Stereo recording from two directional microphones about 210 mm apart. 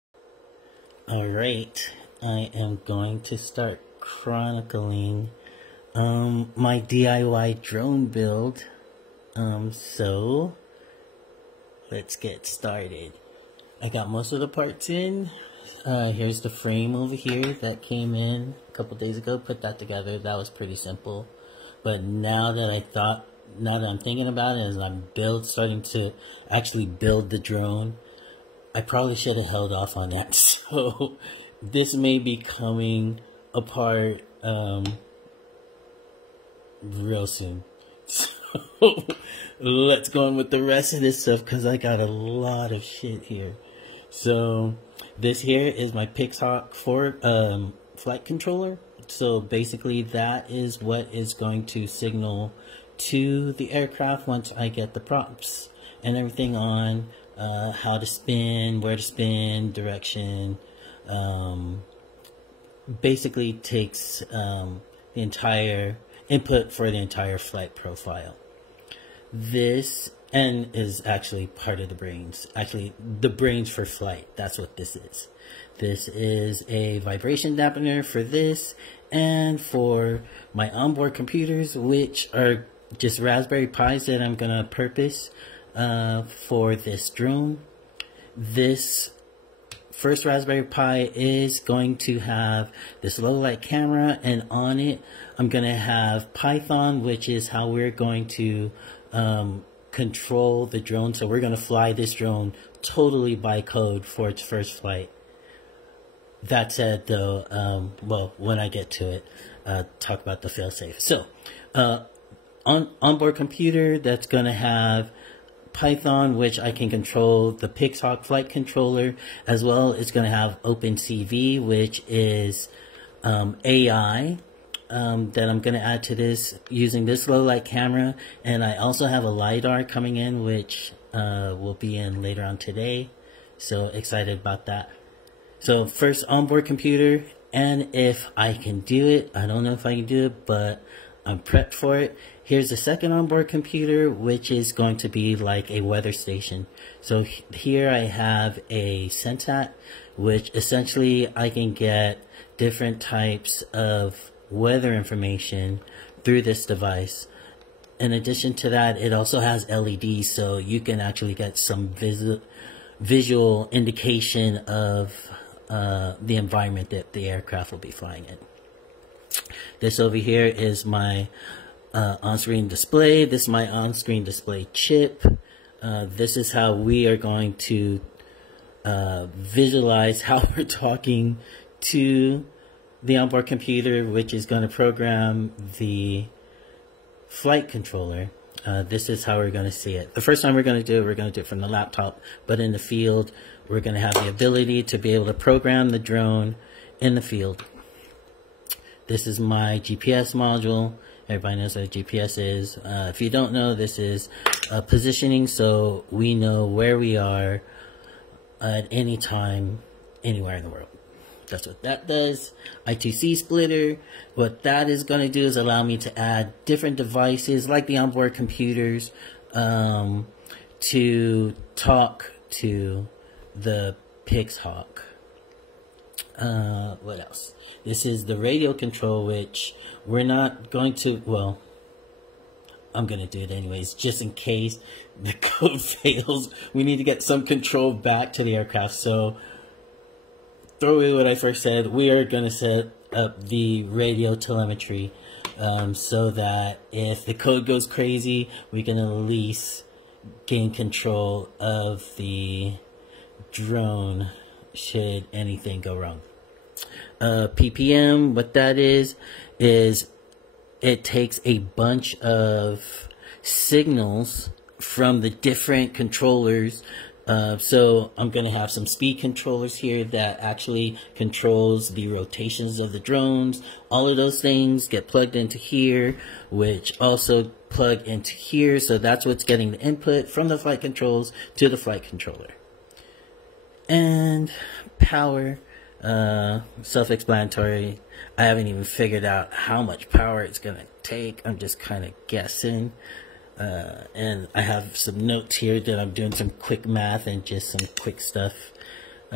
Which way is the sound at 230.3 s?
30° left (ahead or behind).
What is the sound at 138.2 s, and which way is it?
Speech, 40° left (ahead or behind).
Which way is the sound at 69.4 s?
40° left (ahead or behind).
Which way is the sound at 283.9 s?
45° left (ahead or behind).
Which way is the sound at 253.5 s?
35° left (ahead or behind).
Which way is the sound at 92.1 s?
40° left (ahead or behind).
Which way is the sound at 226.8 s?
30° left (ahead or behind).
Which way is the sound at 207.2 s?
40° left (ahead or behind).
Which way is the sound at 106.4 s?
35° left (ahead or behind).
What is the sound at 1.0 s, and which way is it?
Speech, 35° left (ahead or behind).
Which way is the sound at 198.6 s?
35° left (ahead or behind).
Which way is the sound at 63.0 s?
35° left (ahead or behind).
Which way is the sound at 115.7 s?
40° left (ahead or behind).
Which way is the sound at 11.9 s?
35° left (ahead or behind).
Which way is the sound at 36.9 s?
25° left (ahead or behind).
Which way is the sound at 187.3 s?
40° left (ahead or behind).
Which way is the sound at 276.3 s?
40° left (ahead or behind).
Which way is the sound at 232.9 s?
30° left (ahead or behind).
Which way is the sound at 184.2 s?
35° left (ahead or behind).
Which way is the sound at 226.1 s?
40° left (ahead or behind).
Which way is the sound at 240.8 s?
30° left (ahead or behind).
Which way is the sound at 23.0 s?
25° left (ahead or behind).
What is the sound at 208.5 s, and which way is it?
Speech, 40° left (ahead or behind).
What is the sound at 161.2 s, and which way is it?
Speech, 40° left (ahead or behind).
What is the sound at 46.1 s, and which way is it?
Speech, 30° left (ahead or behind).